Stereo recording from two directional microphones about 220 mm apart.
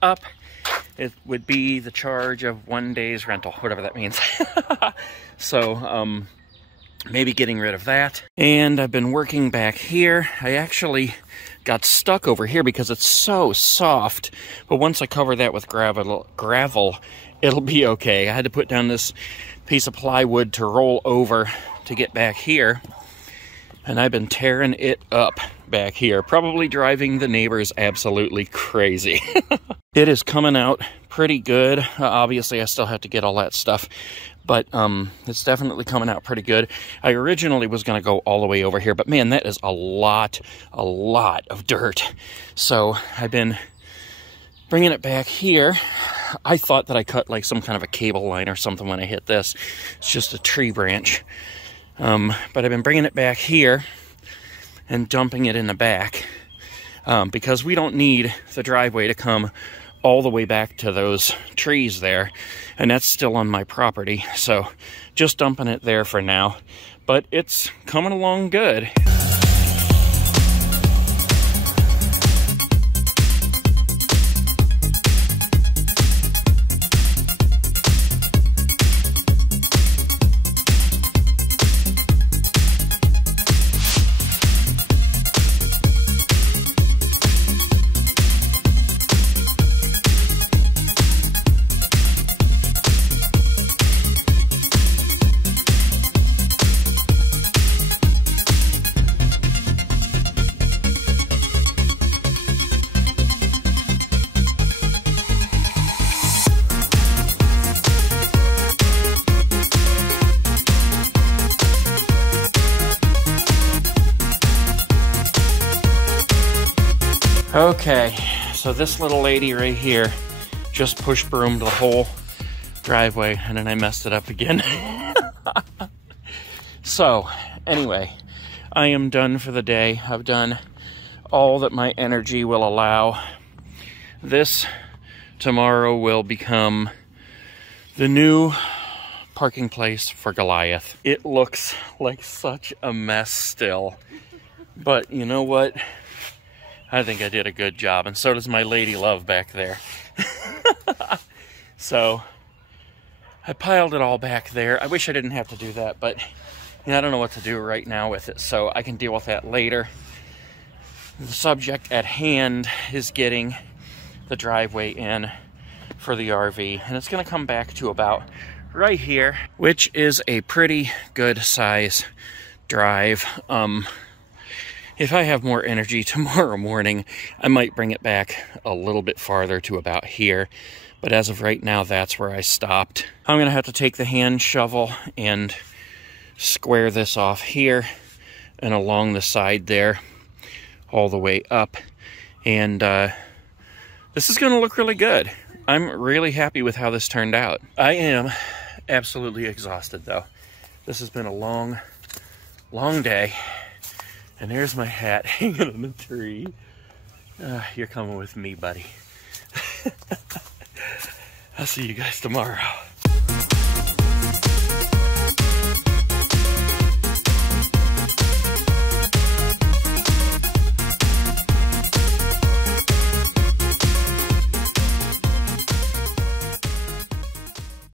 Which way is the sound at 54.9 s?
15° left (ahead or behind).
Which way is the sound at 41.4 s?
Centre (ahead or behind).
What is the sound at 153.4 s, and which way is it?
Speech, centre (ahead or behind).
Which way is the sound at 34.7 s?
20° left (ahead or behind).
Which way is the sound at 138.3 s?
30° left (ahead or behind).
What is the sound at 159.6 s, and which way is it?
Speech, 10° left (ahead or behind).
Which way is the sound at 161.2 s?
10° left (ahead or behind).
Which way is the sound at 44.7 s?
15° left (ahead or behind).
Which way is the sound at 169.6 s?
5° left (ahead or behind).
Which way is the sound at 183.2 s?
10° left (ahead or behind).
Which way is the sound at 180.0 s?
Centre (ahead or behind).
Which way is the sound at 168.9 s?
10° right (ahead or behind).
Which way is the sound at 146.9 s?
10° left (ahead or behind).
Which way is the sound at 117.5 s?
5° left (ahead or behind).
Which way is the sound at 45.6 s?
20° left (ahead or behind).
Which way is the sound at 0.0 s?
5° left (ahead or behind).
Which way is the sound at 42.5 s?
20° left (ahead or behind).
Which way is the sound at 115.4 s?
Centre (ahead or behind).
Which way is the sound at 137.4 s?
10° left (ahead or behind).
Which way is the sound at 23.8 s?
10° left (ahead or behind).